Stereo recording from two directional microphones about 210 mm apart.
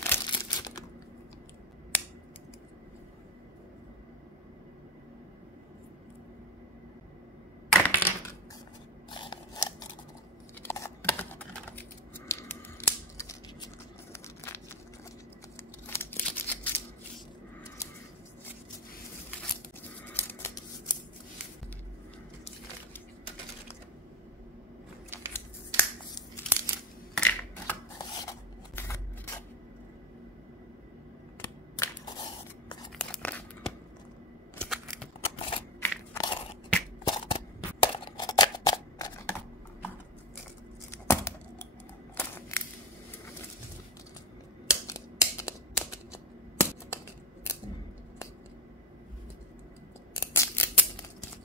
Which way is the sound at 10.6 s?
10° left (ahead or behind).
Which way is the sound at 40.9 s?
10° left (ahead or behind).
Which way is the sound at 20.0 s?
10° left (ahead or behind).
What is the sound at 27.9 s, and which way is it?
Filing, 20° left (ahead or behind).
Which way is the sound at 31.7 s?
15° left (ahead or behind).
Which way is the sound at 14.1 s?
10° left (ahead or behind).